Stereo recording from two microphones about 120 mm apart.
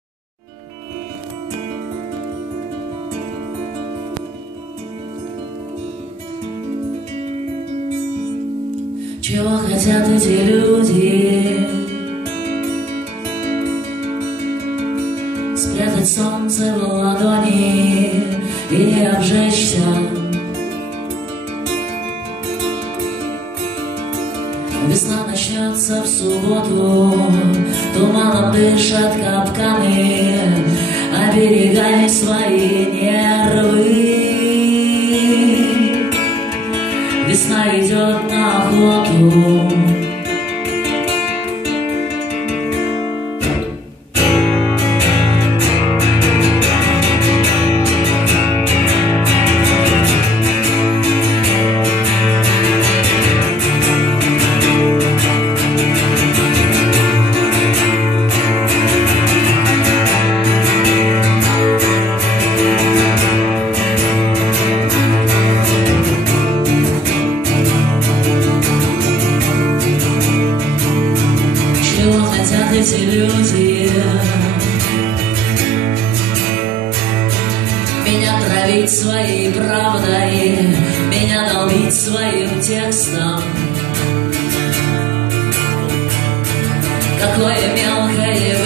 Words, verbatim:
чего хотят эти люди? Спрятать солнце в ладони или обжечься? Весна начнется в субботу, туманом дышат капканы, оберегай свои нервы. Весна идет на охоту. Хотят эти люди меня травить своей правдой, меня долбить своим текстом. Какое мелкое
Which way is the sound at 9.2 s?
55° right (ahead or behind).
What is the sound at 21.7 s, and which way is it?
Music, 60° right (ahead or behind).